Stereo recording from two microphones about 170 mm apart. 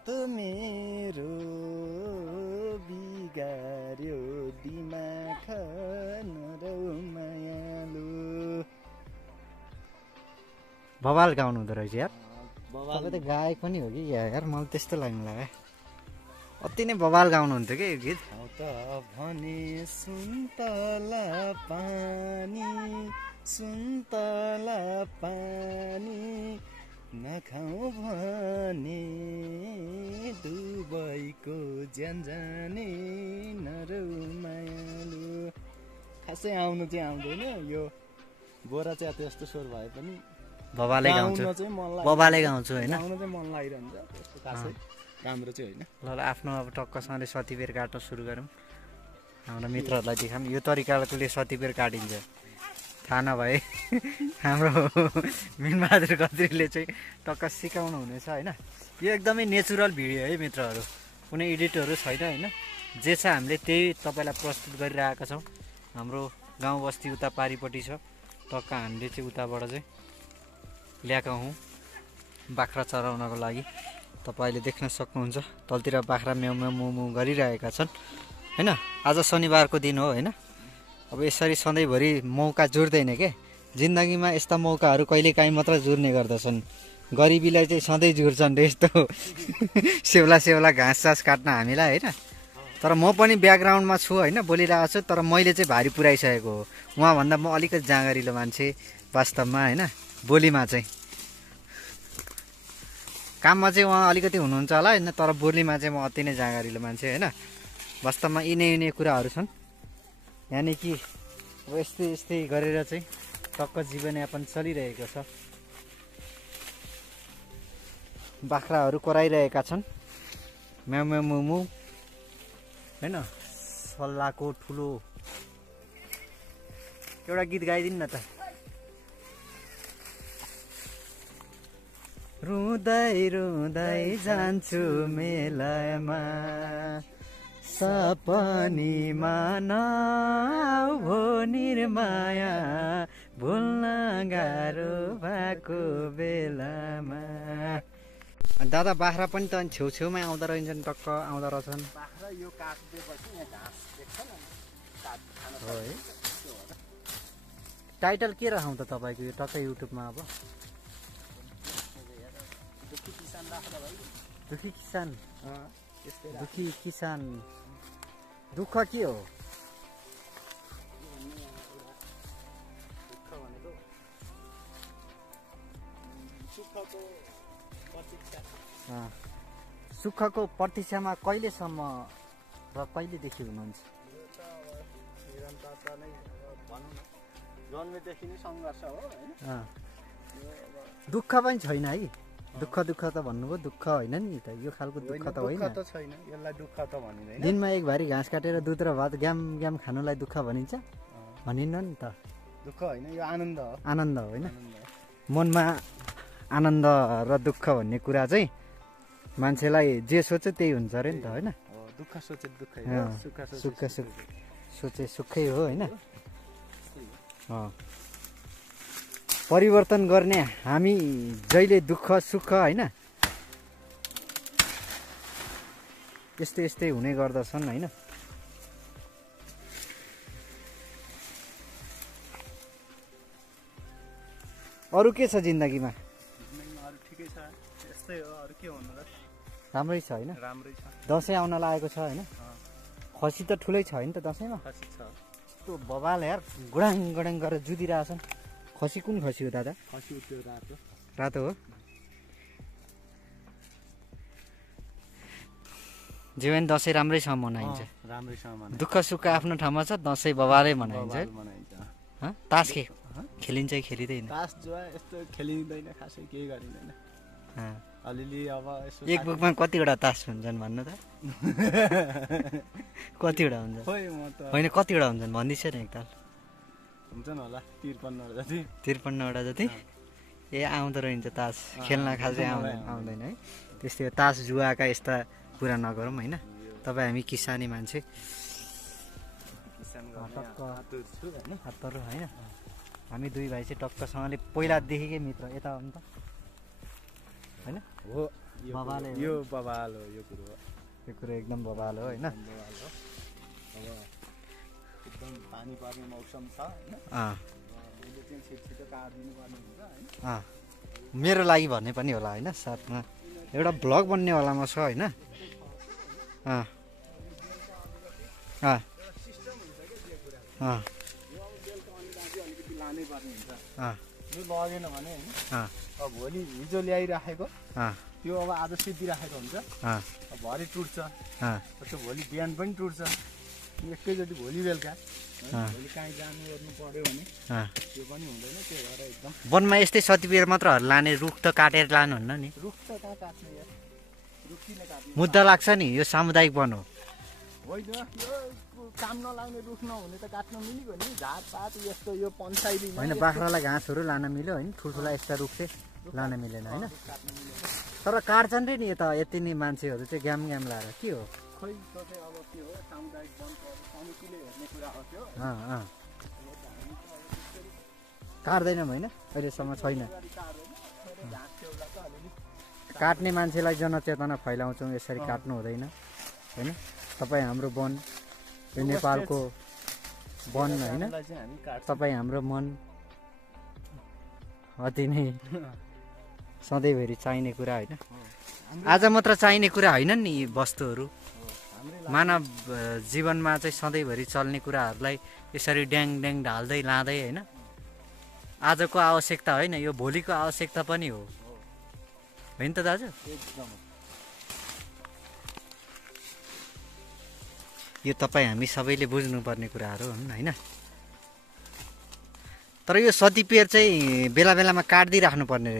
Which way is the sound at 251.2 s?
5° right (ahead or behind).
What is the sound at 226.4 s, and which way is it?
Speech, 10° left (ahead or behind).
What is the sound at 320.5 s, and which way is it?
Speech, 35° right (ahead or behind).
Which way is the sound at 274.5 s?
5° right (ahead or behind).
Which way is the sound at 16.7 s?
20° right (ahead or behind).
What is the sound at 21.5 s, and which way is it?
Speech, 55° right (ahead or behind).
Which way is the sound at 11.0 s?
5° left (ahead or behind).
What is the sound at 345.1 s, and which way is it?
Speech, 35° right (ahead or behind).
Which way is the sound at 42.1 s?
15° right (ahead or behind).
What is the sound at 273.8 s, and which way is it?
A man's voice, 25° right (ahead or behind).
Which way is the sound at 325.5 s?
5° left (ahead or behind).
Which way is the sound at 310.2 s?
20° right (ahead or behind).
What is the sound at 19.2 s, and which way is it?
Music, 55° right (ahead or behind).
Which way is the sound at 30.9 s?
55° right (ahead or behind).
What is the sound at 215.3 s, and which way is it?
Speech, 15° left (ahead or behind).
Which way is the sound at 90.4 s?
15° right (ahead or behind).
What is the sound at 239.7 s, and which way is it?
Speech, 15° right (ahead or behind).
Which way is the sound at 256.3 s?
Centre (ahead or behind).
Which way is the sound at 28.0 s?
25° right (ahead or behind).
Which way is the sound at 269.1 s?
5° right (ahead or behind).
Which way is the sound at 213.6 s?
25° left (ahead or behind).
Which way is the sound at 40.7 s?
20° right (ahead or behind).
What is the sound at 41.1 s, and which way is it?
Speech, 35° right (ahead or behind).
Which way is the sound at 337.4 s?
5° left (ahead or behind).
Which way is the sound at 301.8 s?
25° left (ahead or behind).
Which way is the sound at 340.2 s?
15° right (ahead or behind).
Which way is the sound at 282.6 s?
20° right (ahead or behind).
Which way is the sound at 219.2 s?
15° left (ahead or behind).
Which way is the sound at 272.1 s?
10° right (ahead or behind).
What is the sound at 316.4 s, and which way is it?
Speech, 15° right (ahead or behind).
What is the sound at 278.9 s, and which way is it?
Speech, 5° right (ahead or behind).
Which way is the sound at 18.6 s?
40° right (ahead or behind).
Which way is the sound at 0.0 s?
20° right (ahead or behind).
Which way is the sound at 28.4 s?
40° right (ahead or behind).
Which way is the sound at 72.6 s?
5° right (ahead or behind).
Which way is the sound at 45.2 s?
90° right.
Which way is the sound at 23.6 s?
45° right (ahead or behind).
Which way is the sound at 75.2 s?
5° right (ahead or behind).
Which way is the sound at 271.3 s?
25° right (ahead or behind).